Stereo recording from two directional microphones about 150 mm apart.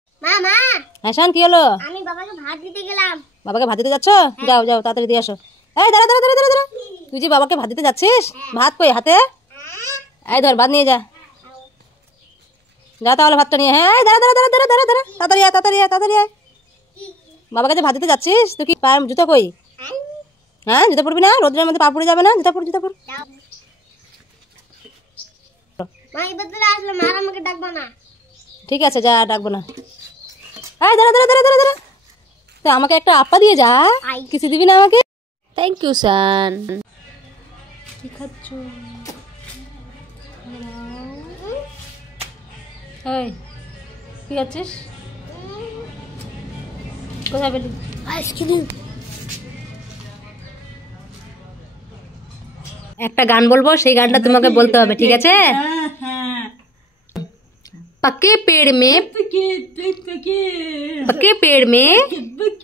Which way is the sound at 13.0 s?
20° left (ahead or behind).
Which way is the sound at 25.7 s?
20° left (ahead or behind).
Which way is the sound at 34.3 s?
25° left (ahead or behind).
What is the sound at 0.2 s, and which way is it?
Babbling, 15° left (ahead or behind).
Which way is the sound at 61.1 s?
15° left (ahead or behind).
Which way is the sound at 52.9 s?
15° left (ahead or behind).